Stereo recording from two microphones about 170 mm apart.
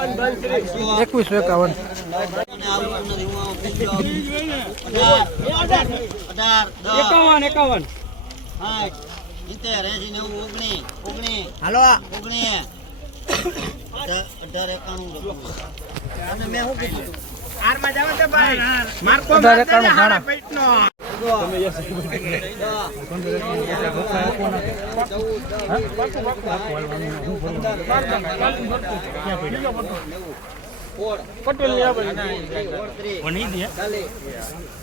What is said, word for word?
એકવીસો એકાવન એકાવન એકાવન હાલો ઓગણીસ અઢાર એકાણું મેં શું કીધું આરમાં જાવ તો ભાઈ માર્કો અઢાર એકાણું ખાણા પેટનો પટેલ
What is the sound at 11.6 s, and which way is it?
Speech, 55° left (ahead or behind).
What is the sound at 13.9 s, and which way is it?
Speech, 45° left (ahead or behind).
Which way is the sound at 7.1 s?
80° left.